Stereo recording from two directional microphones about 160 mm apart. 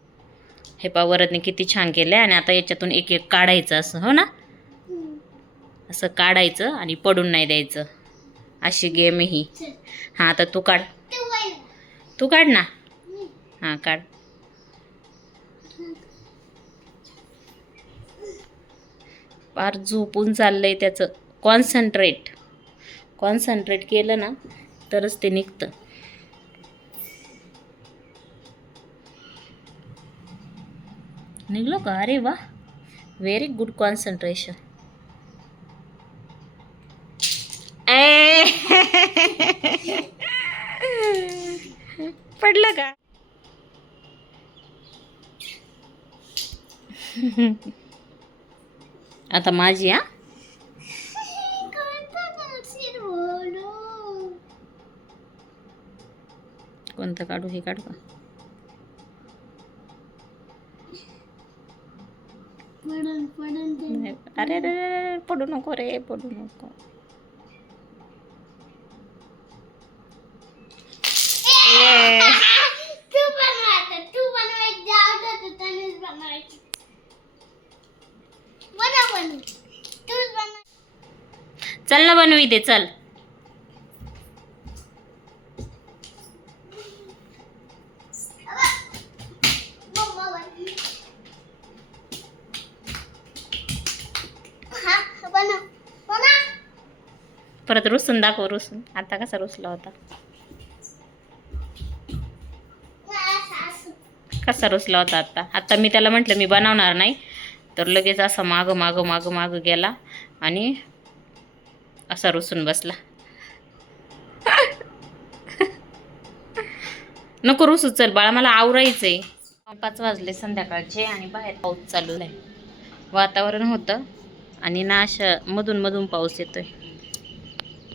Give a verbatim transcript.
हे पा वरदने किती छान केलं आहे. आणि आता याच्यातून एक एक काढायचं असं, हो ना, असं काढायचं आणि पडून नाही द्यायचं. अशी गेम ही. हां आता तू काढ, तू काढ ना. हां काढ. पार झोपून चाललंय त्याचं. कॉन्सन्ट्रेट कॉन्सन्ट्रेट केलं ना तरच ते निघतं. निघलो का? अरे वा, व्हेरी गुड कॉन्सन्ट्रेशन. ए पडलं का? आता माझी. हा कोणतं काढू? हे काढू का? अरे रे पडू नको रे, पडू नको. चल ना बनवी दे, चल. परत रुसून दाखव, रुसून. आता कसा रुसला होता? कसा रुसला होता आता? आता मी त्याला म्हटलं मी बनवणार नाही, तर लगेच असा मागं मागं मागं मागं गेला आणि असा रुसून बसला. नको रुसू, चल बाळा, मला आवरायचंय. पाच वाजले संध्याकाळचे आणि बाहेर पाऊस चालू आहे. वातावरण होतं आणि ना अशा मधून मधून पाऊस येतोय.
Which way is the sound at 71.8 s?
5° right (ahead or behind).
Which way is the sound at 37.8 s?
Centre (ahead or behind).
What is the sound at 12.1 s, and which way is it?
Speech, 10° left (ahead or behind).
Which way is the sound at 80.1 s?
10° left (ahead or behind).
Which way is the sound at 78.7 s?
5° left (ahead or behind).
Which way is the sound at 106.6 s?
10° left (ahead or behind).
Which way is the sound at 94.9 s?
20° left (ahead or behind).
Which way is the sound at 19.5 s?
10° left (ahead or behind).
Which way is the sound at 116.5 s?
5° left (ahead or behind).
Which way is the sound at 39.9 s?
15° left (ahead or behind).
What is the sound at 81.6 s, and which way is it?
A woman's voice, centre (ahead or behind).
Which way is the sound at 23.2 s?
15° right (ahead or behind).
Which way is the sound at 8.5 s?
15° left (ahead or behind).